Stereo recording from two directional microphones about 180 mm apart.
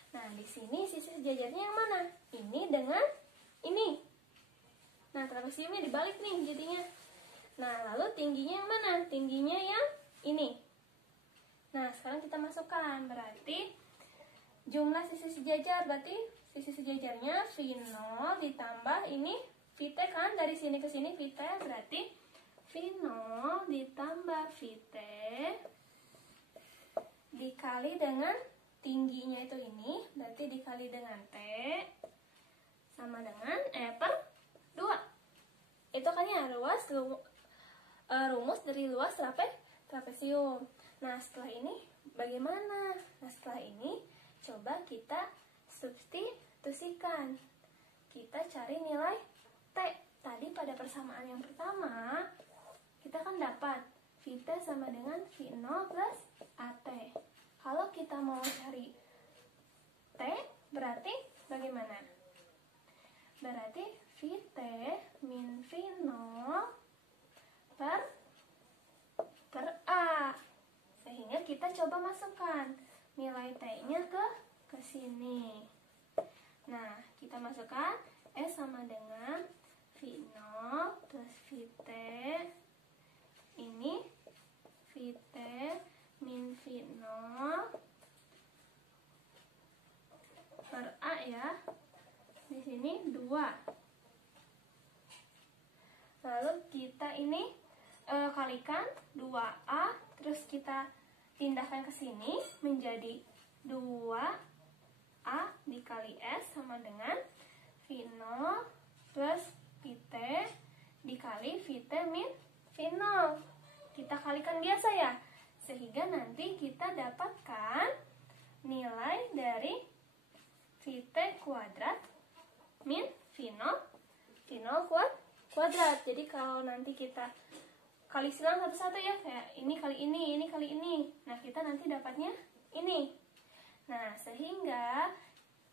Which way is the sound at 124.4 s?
10° left (ahead or behind).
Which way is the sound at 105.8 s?
5° left (ahead or behind).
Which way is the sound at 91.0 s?
Centre (ahead or behind).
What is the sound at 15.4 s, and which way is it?
A woman's voice, 20° left (ahead or behind).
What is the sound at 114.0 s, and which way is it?
A woman's voice, 10° left (ahead or behind).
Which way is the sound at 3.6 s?
20° left (ahead or behind).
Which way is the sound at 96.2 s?
10° left (ahead or behind).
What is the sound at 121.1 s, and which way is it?
A woman's voice, 5° left (ahead or behind).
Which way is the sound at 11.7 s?
20° left (ahead or behind).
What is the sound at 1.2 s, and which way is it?
A woman's voice, 20° left (ahead or behind).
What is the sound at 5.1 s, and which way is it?
A woman's voice, 20° left (ahead or behind).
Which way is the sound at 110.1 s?
5° left (ahead or behind).